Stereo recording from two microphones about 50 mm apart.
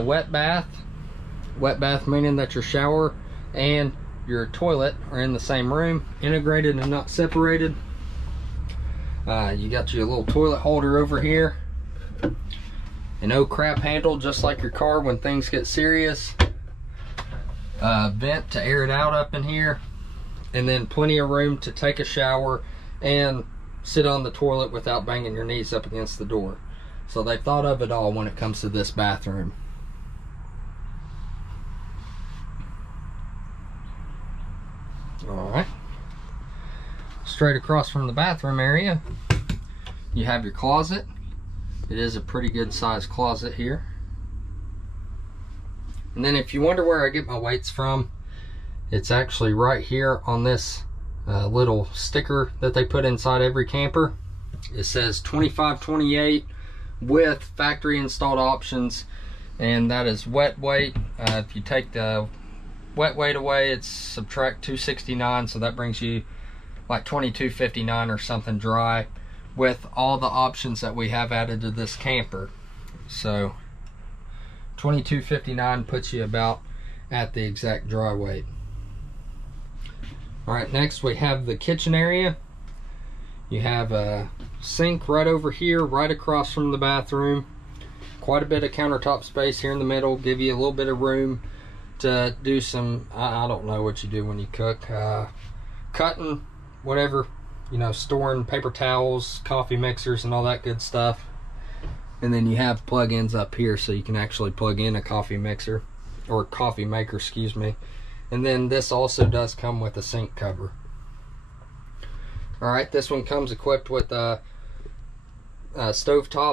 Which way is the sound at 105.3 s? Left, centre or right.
Left.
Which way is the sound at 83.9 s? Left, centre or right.
Left.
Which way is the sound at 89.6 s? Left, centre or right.
Centre.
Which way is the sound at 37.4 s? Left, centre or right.
Right.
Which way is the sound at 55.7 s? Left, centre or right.
Centre.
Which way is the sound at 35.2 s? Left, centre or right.
Centre.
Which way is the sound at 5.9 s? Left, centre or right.
Left.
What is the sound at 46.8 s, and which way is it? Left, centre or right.
Speech, centre.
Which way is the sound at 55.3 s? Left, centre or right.
Centre.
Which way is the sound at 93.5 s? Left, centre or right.
Left.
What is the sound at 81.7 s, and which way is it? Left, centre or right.
Speech, left.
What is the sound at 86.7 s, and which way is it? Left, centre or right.
Speech, left.